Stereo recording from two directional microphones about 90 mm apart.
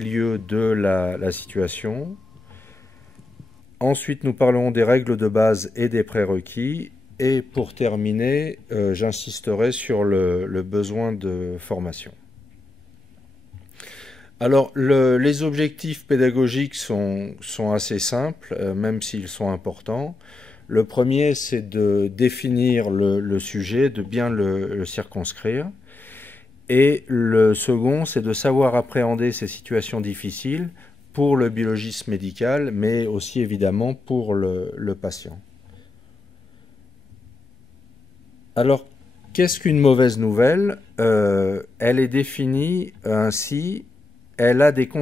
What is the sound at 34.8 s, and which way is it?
Speech, 45° left (ahead or behind).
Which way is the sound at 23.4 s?
Centre (ahead or behind).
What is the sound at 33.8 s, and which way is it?
Speech, 90° left.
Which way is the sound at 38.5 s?
90° left.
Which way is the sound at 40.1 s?
35° left (ahead or behind).